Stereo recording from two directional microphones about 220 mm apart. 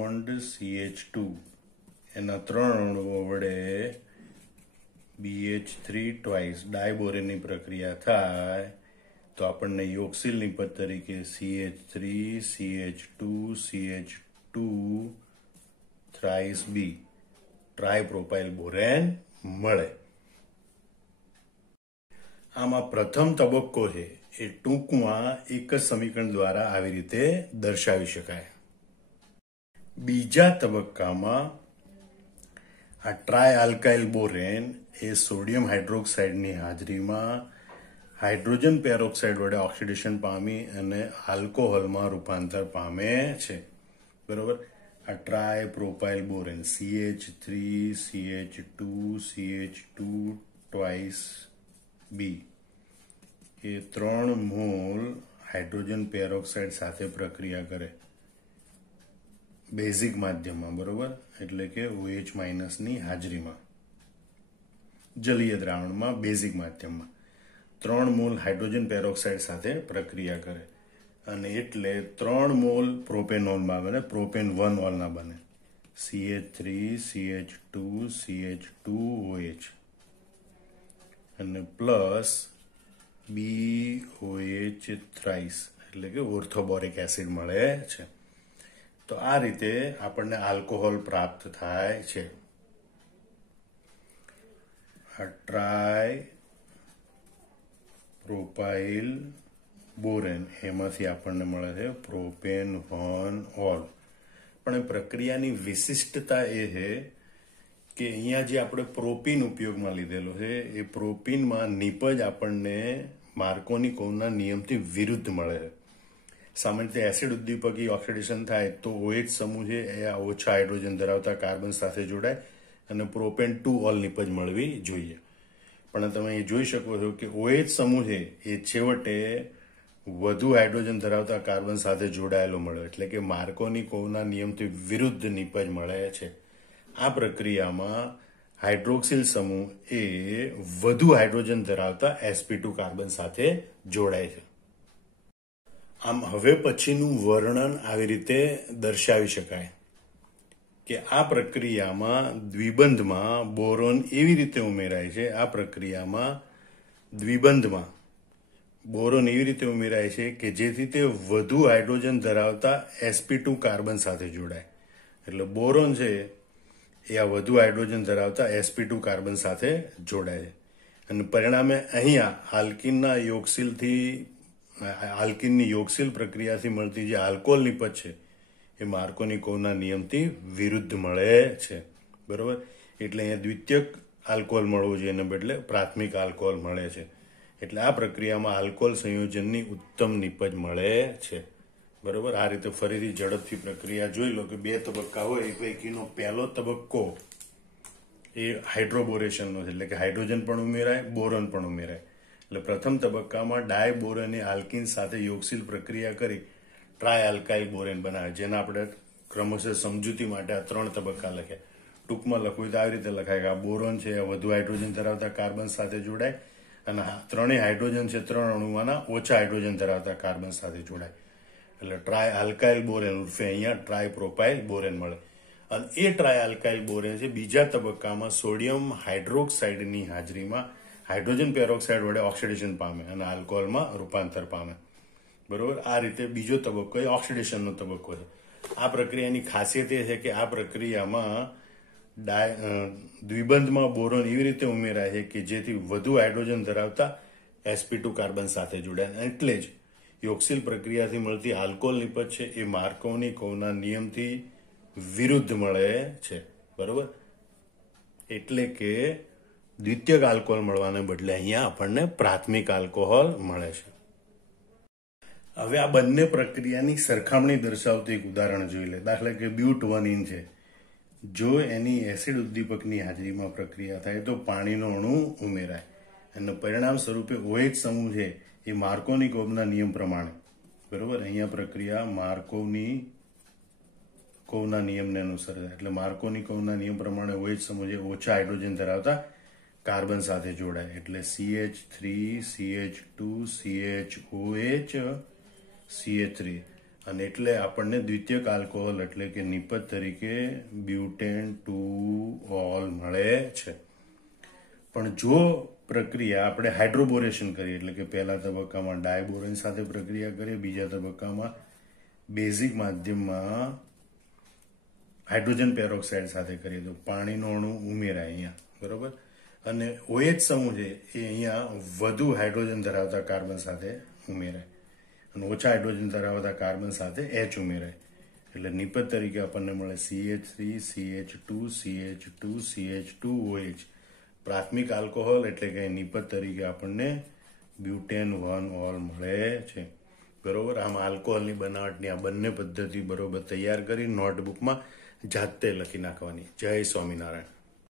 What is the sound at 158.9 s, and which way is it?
A man's voice, 40° left (ahead or behind).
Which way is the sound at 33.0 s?
45° left (ahead or behind).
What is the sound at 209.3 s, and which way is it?
A man's voice, 45° left (ahead or behind).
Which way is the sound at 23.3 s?
50° left (ahead or behind).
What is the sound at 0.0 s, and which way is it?
Speech, 45° left (ahead or behind).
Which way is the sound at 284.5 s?
45° left (ahead or behind).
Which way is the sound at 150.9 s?
40° left (ahead or behind).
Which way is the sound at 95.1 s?
45° left (ahead or behind).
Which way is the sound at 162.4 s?
40° left (ahead or behind).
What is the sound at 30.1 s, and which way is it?
Speech, 45° left (ahead or behind).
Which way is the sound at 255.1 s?
40° left (ahead or behind).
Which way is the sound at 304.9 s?
50° left (ahead or behind).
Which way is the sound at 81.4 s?
50° left (ahead or behind).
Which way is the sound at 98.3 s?
45° left (ahead or behind).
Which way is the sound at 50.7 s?
45° left (ahead or behind).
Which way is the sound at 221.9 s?
40° left (ahead or behind).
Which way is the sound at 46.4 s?
45° left (ahead or behind).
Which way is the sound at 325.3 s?
45° left (ahead or behind).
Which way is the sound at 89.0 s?
45° left (ahead or behind).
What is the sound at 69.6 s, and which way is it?
Speech, 45° left (ahead or behind).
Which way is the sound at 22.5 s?
50° left (ahead or behind).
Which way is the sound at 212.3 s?
40° left (ahead or behind).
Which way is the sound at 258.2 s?
40° left (ahead or behind).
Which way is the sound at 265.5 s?
35° left (ahead or behind).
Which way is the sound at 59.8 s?
45° left (ahead or behind).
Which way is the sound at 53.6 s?
50° left (ahead or behind).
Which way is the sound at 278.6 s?
45° left (ahead or behind).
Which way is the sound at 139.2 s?
40° left (ahead or behind).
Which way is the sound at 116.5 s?
40° left (ahead or behind).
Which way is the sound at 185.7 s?
40° left (ahead or behind).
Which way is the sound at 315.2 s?
45° left (ahead or behind).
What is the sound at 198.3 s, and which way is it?
Speech, 40° left (ahead or behind).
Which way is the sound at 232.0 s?
40° left (ahead or behind).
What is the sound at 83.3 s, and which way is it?
Speech, 50° left (ahead or behind).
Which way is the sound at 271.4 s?
45° left (ahead or behind).